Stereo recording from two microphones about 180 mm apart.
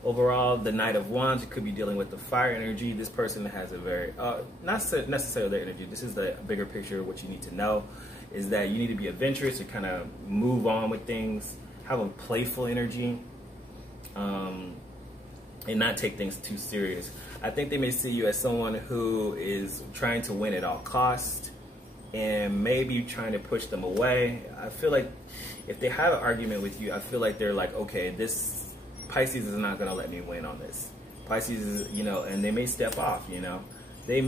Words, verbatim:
Overall, the Knight of Wands, you could be dealing with the fire energy. This person has a very, uh, not necessarily their energy, this is the bigger picture of what you need to know, is that you need to be adventurous to kind of move on with things, have a playful energy, um, and not take things too serious. I think they may see you as someone who is trying to win at all costs, and maybe trying to push them away. I feel like if they have an argument with you, I feel like they're like, okay, this Pisces is not going to let me win on this. Pisces is, you know, and they may step off, you know. They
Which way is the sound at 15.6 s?
10° left (ahead or behind).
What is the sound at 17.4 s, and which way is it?
Speech, 10° left (ahead or behind).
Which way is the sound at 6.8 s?
15° left (ahead or behind).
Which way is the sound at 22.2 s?
15° left (ahead or behind).